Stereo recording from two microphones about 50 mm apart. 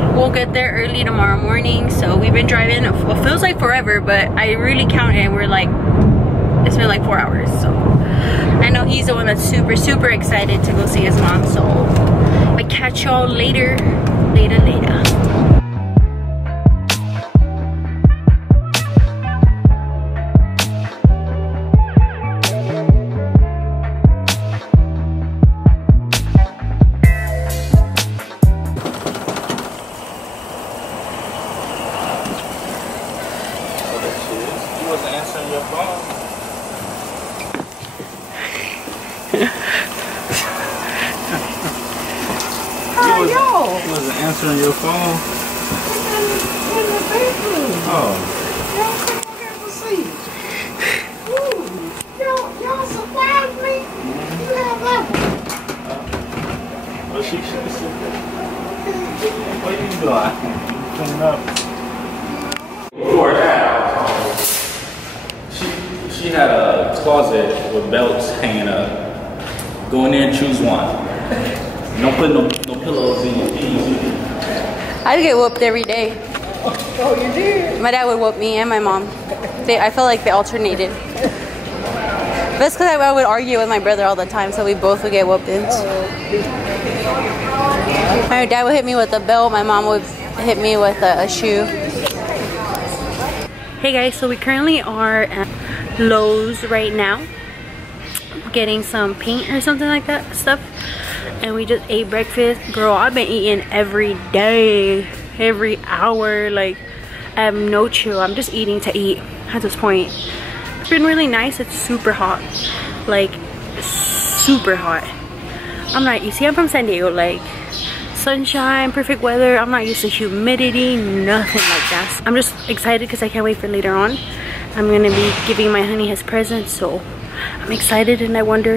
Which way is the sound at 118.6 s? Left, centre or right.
Centre.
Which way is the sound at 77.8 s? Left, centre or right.
Centre.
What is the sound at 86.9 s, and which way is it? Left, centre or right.
Speech, centre.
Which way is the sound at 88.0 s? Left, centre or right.
Centre.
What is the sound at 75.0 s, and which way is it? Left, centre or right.
Speech, centre.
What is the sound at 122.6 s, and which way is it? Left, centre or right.
Speech, centre.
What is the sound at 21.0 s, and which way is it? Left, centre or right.
Music, centre.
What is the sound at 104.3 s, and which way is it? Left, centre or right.
Speech, left.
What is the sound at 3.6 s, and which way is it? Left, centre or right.
Speech, right.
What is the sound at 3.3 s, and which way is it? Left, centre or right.
Speech, centre.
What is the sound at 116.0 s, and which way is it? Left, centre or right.
Speech, centre.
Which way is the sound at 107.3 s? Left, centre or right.
Centre.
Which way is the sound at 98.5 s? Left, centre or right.
Centre.